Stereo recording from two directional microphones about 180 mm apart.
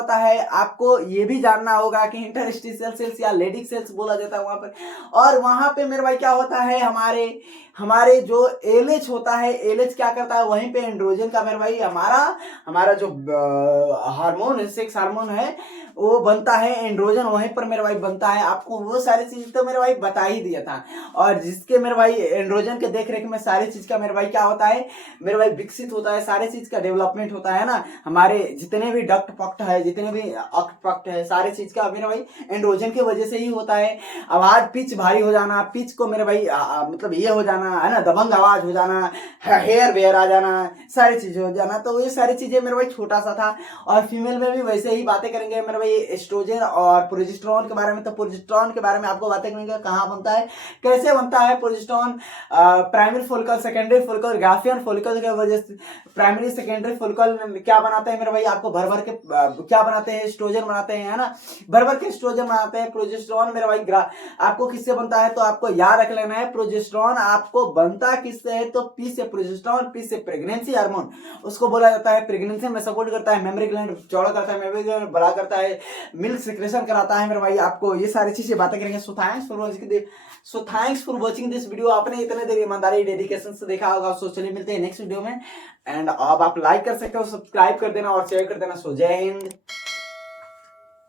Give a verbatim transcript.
होता है आपको ये भी जानना होगा कि इंटरस्टिशियल सेल्स या लेडिक सेल्स बोला जाता है वहां पर। और वहां पे मेरे भाई क्या होता है, हमारे हमारे जो एलएच होता है, एलएच क्या करता है वहीं पे एंड्रोजन का मेरे भाई हमारा हमारा जो हार्मोन सेक्स हार्मोन है वो बनता है, एंड्रोजन वहीं पर मेरे भाई बनता है। आपको वो सारी चीज तो मेरे भाई बता ही दिया था। और जिसके मेरे भाई एंड्रोजन के देख रेख में सारी चीज का मेरे भाई क्या होता है मेरे भाई विकसित होता है, सारी चीज का डेवलपमेंट होता है ना। हमारे जितने भी डक्ट पक्ट है, जितने भी अक्ट पक्ट है, सारी चीज का मेरे भाई एंड्रोजन की वजह से ही होता है। आवाज पिच भारी हो जाना, पिच को मेरे भाई आ, मतलब ये हो जाना है ना, दबंग आवाज हो जाना, हेयर वेयर आ जाना, सारी चीजें हो जाना, तो ये सारी चीजें मेरे भाई छोटा सा था। और फीमेल में भी वैसे ही बातें करेंगे मेरे भाई एस्ट्रोजन और प्रोजेस्टेरोन के बारे में। तो प्रोजेस्टेरोन के बारे में आपको बातें करेंगे, कहाँ बनता है, कैसे बनता है progesterone. Primary follicle, secondary follicle, Graafian follicle की वजह से प्राइमरी सेकेंडरी फोलिकल क्या बनाते हैं मेरे भाई, आपको भर भर के क्या बनाते हैं, एस्ट्रोजन बनाते हैं, है ना, भर भर के एस्ट्रोजन बनाते हैं। प्रोजेस्टेरोन मेरे भाई आपको किससे बनता है, तो आपको याद रख लेना है प्रोजेस्टेरोन आपको बनता किससे है, तो पी से प्रोजेस्टेरोन, पी से प्रेगनेंसी हार्मोन उसको बोला जाता है। प्रेगनेंसी में सपोर्ट करता है, मेमोरी ग्लैंड चौड़ा करता है, मेमोरी ग्लैंड बड़ा करता है, मिल्क सिक्रेशन कराता है मेरे भाई। आपको ये सारी चीजें बातें करेंगे। So thanks for watching so thanks for watching this video. आपने इतने देर ईमानदारी डेडिकेशन से देखा होगा। सो चलिए मिलते हैं नेक्स्ट वीडियो में। एंड अब आप लाइक कर सकते हो, सब्सक्राइब कर देना और शेयर कर देना। सो जय हिंद।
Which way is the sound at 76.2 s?
20° left (ahead or behind).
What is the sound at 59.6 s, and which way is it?
Speech, 15° left (ahead or behind).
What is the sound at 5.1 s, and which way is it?
Speech, 20° left (ahead or behind).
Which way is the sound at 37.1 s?
10° left (ahead or behind).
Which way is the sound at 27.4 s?
15° left (ahead or behind).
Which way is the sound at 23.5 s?
15° left (ahead or behind).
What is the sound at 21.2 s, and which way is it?
Speech, 10° left (ahead or behind).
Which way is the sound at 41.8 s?
15° left (ahead or behind).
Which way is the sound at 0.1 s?
20° left (ahead or behind).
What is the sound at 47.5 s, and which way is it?
Speech, 15° left (ahead or behind).